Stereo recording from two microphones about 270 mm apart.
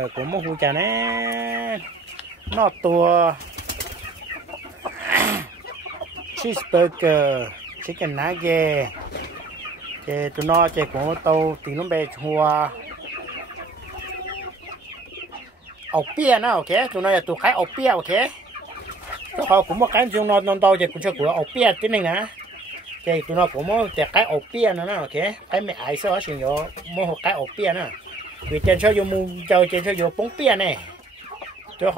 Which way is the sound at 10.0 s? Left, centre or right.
Centre.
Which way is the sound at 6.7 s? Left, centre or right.
Centre.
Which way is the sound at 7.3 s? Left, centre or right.
Centre.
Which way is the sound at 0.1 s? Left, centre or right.
Centre.